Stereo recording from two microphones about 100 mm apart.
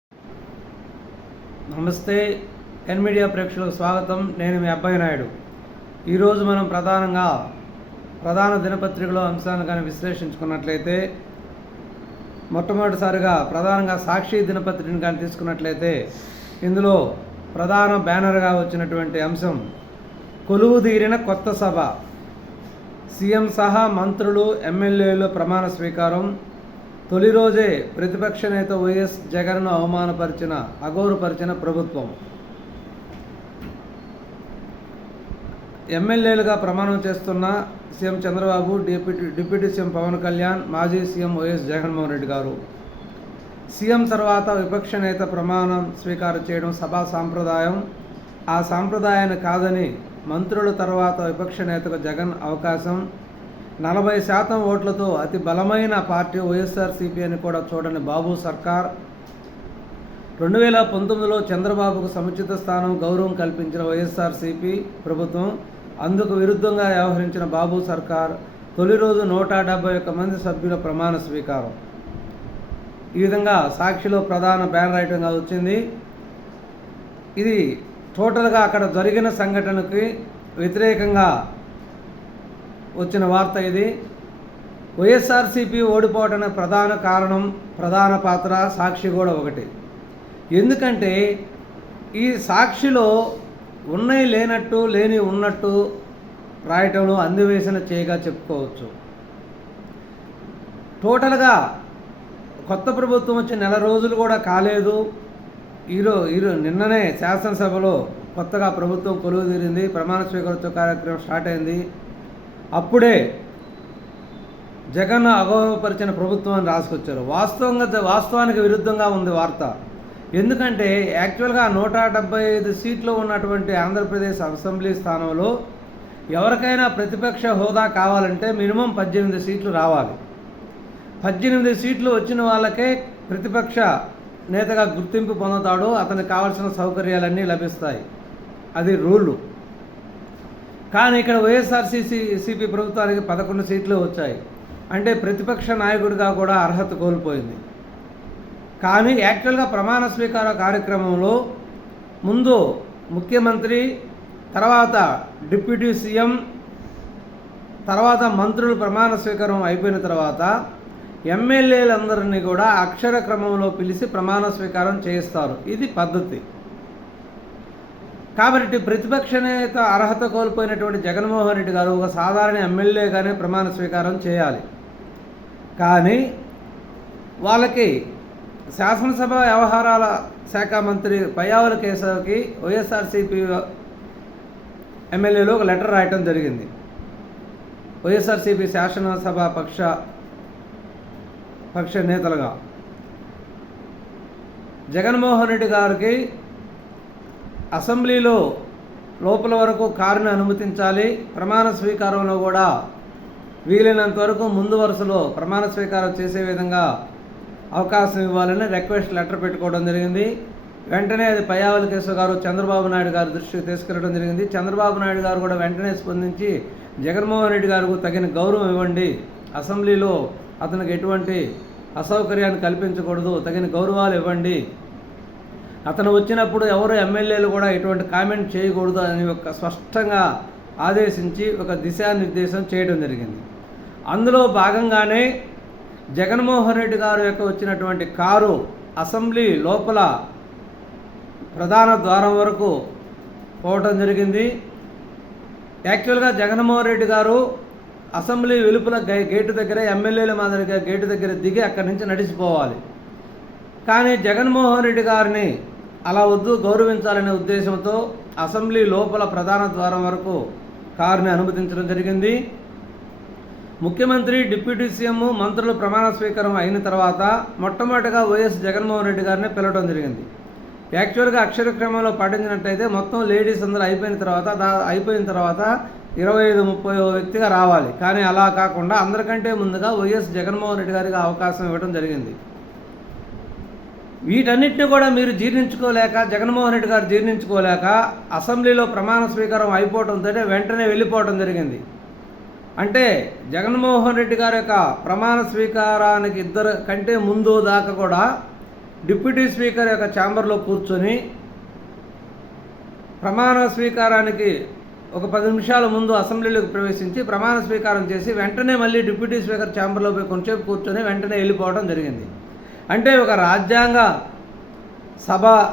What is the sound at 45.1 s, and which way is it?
Speech, 15° left (ahead or behind).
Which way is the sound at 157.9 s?
15° left (ahead or behind).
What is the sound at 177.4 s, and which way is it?
A man's voice, 15° left (ahead or behind).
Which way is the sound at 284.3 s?
15° left (ahead or behind).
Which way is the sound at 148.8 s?
15° left (ahead or behind).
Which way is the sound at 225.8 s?
15° left (ahead or behind).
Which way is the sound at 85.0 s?
15° left (ahead or behind).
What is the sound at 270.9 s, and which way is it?
A man's voice, 15° left (ahead or behind).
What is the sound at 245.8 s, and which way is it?
A man's voice, 15° left (ahead or behind).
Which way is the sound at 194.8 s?
15° left (ahead or behind).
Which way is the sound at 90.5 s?
15° left (ahead or behind).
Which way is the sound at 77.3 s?
15° left (ahead or behind).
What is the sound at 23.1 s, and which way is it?
A man's voice, 15° left (ahead or behind).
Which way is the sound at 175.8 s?
15° left (ahead or behind).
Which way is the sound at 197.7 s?
15° left (ahead or behind).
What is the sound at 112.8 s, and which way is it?
Speech, 15° left (ahead or behind).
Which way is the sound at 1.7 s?
15° left (ahead or behind).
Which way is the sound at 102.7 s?
15° left (ahead or behind).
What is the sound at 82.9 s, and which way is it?
A man's voice, 15° left (ahead or behind).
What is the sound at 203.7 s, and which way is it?
A man's voice, 15° left (ahead or behind).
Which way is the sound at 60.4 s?
15° left (ahead or behind).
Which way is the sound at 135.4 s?
15° left (ahead or behind).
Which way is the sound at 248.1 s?
15° left (ahead or behind).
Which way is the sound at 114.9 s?
15° left (ahead or behind).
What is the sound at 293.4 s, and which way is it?
A man's voice, 15° left (ahead or behind).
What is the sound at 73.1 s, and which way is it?
A man's voice, 15° left (ahead or behind).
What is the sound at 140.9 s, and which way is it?
A man's voice, 15° left (ahead or behind).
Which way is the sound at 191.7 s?
15° left (ahead or behind).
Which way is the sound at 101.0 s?
15° left (ahead or behind).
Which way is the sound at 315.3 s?
15° left (ahead or behind).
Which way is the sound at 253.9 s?
15° left (ahead or behind).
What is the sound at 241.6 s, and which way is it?
A man's voice, 15° left (ahead or behind).